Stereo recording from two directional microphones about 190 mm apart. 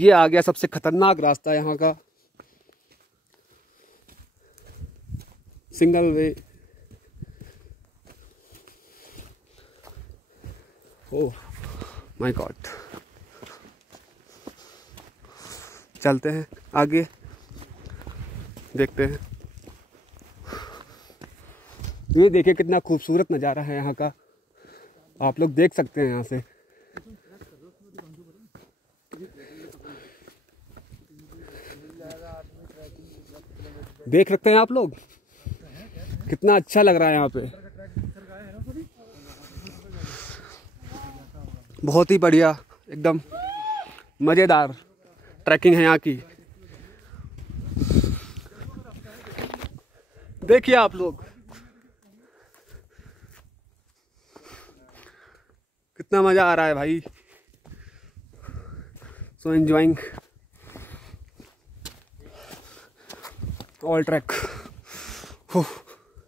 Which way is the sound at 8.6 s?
50° left (ahead or behind).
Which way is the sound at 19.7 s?
20° right (ahead or behind).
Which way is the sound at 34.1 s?
40° left (ahead or behind).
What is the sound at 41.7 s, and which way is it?
Speech, 10° left (ahead or behind).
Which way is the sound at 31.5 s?
50° left (ahead or behind).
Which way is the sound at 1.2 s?
45° left (ahead or behind).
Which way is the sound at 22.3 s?
40° left (ahead or behind).